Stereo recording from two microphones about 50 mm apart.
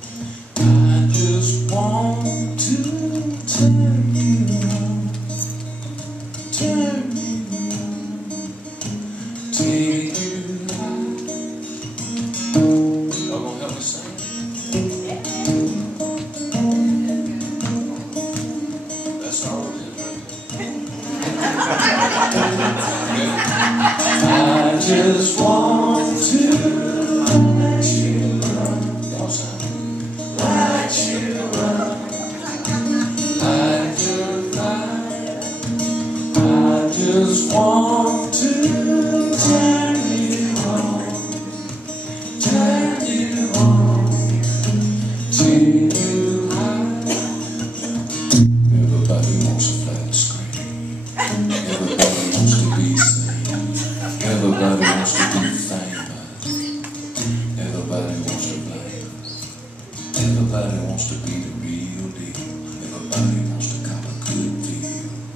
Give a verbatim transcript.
I just want to turn you on, turn you on, take you out. Y'all gonna help me sing? That's all it is right there. I just want to let you run. Y'all sing. Let you run, light your fire. I just want to turn you on, turn you on, take you high. Everybody wants a flat screen. Everybody wants to be seen. Everybody wants to be famous. Everybody wants to blame. Everybody wants to be the real deal. Everybody wants to cop a good deal.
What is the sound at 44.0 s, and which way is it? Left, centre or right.
Music, left.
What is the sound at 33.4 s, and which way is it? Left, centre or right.
Music, centre.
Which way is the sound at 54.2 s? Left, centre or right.
Left.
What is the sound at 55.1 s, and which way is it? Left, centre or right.
Music, right.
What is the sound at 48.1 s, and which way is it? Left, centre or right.
Music, left.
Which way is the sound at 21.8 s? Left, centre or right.
Right.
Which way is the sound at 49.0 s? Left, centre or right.
Left.